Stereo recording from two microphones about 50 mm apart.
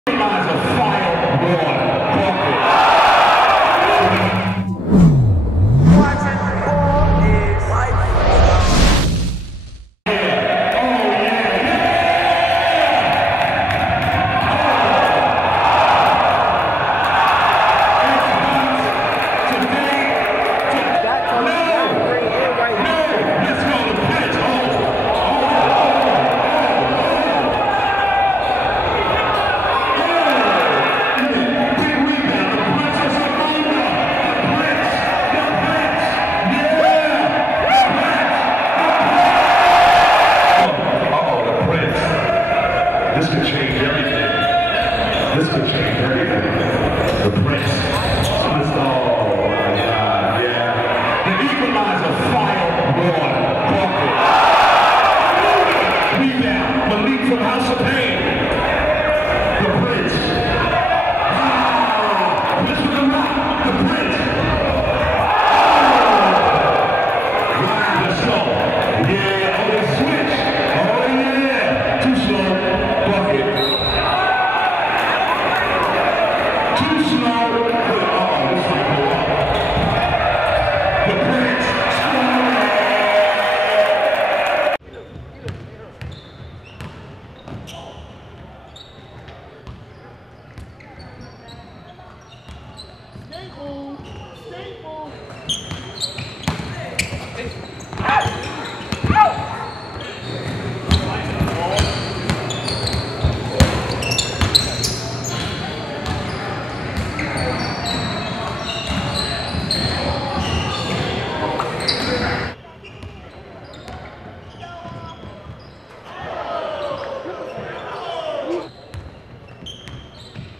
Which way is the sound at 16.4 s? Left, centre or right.
Right.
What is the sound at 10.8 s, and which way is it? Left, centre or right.
Chant, centre.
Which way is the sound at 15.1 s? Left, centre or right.
Centre.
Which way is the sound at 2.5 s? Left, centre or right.
Centre.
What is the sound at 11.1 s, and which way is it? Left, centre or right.
Chant, left.